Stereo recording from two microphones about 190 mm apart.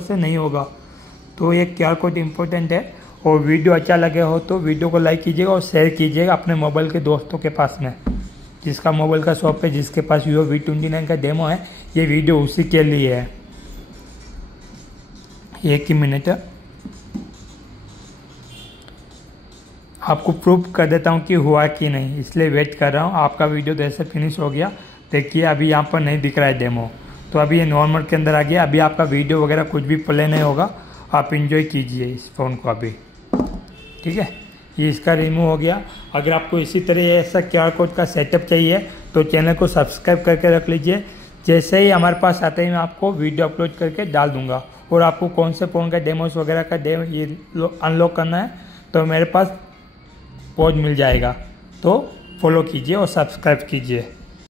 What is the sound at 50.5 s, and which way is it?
A man's voice, 15° left (ahead or behind).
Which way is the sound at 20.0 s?
15° left (ahead or behind).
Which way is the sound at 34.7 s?
15° left (ahead or behind).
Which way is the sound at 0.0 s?
15° left (ahead or behind).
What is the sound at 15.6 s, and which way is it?
A man's voice, 15° left (ahead or behind).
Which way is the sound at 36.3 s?
25° left (ahead or behind).